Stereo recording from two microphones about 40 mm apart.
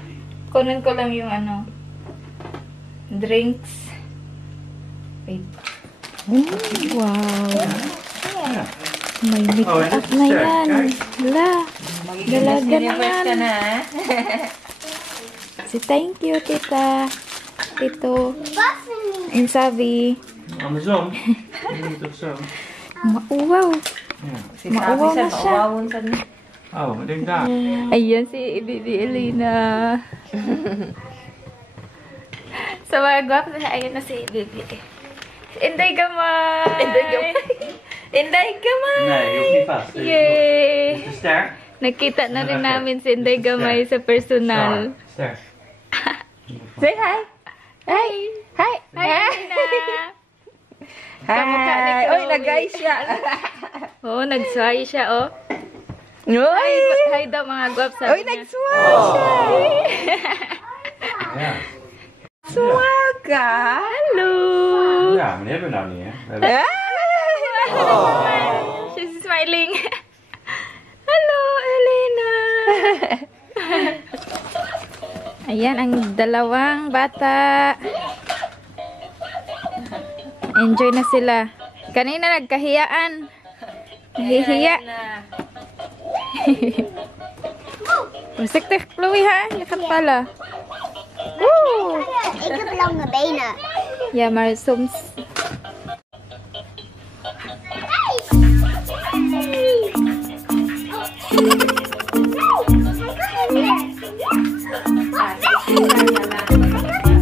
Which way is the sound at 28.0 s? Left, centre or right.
Right.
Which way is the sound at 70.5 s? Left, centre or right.
Left.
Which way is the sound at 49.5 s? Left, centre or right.
Left.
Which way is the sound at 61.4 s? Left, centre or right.
Left.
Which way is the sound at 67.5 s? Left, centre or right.
Left.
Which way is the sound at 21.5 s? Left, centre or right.
Centre.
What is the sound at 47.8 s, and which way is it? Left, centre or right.
A woman's voice, right.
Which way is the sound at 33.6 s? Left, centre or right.
Centre.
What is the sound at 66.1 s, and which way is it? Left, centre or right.
Speech, left.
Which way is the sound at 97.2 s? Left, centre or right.
Centre.